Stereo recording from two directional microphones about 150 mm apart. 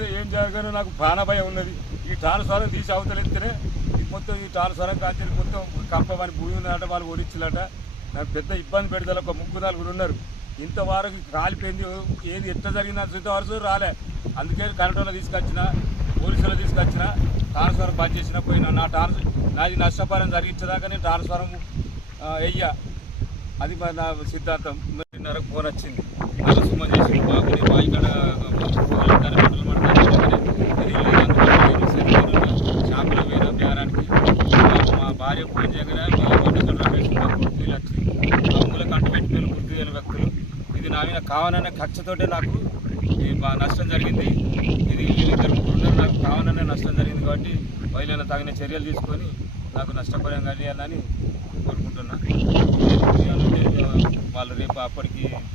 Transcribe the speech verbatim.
ఏం జరగానో నాకు ప్రాణభయం ఉన్నది. ఈ ట్రాన్స్ఫారం తీసి అవతలెత్తేనే మొత్తం ఈ ట్రాన్స్ఫారం కాల్చి మొత్తం కంపమని భూమి ఉన్నట వాళ్ళు ఓడించాలట. నాకు పెద్ద ఇబ్బంది పెడతారు. ఒక ముగ్గురు నలుగురు ఉన్నారు. ఇంతవరకు కాలిపోయింది. ఏది ఎట్లా జరిగిందో ఇంతవరకు రాలే. అందుకే కరెంటులో తీసుకొచ్చిన, పోలీసులో తీసుకొచ్చిన, ట్రాన్స్ఫారం బంద్ చేసిన పోయినా నా ట్రాన్స్ నాది నష్టపరం జరిగించేదాకా నేను ట్రాన్స్ఫారం వెయ్యా. అది మరి నా సిద్ధాంతం. మరిన్నరకు ఫోన్ వచ్చింది. నరసింహ చేసి బాగుంది మా ఇక్కడ షాపులో పోయిన బేరానికి మా భార్య ఫోన్ చేయగానే వంటకం రమేష్ గుర్తులు వచ్చింది. అమ్ముల కంట పెట్టుకుని గుర్తు లేని వ్యక్తులు ఇది నా మీద కావాలనే కక్షతోటే నాకు నష్టం జరిగింది. ఇది ఇద్దరు ముగ్గురు నాకు కావాలనే నష్టం జరిగింది. కాబట్టి వాళ్ళైనా తగిన చర్యలు తీసుకొని నాకు నష్టపరిహారం కలిగాలని కోరుకుంటున్నా. వాళ్ళు రేపు అప్పటికి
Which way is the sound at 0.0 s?
30° left (ahead or behind).